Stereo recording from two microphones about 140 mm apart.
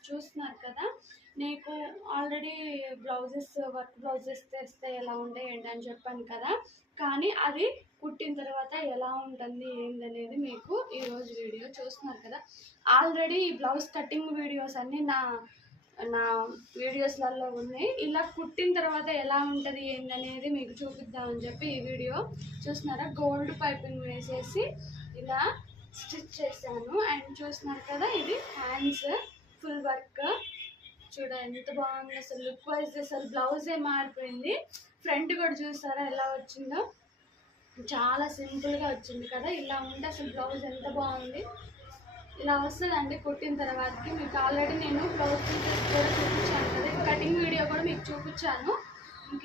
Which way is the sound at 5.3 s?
45° right (ahead or behind).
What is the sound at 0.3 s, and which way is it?
A woman's voice, 45° right (ahead or behind).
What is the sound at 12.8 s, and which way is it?
A woman's voice, 40° right (ahead or behind).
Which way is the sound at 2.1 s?
40° right (ahead or behind).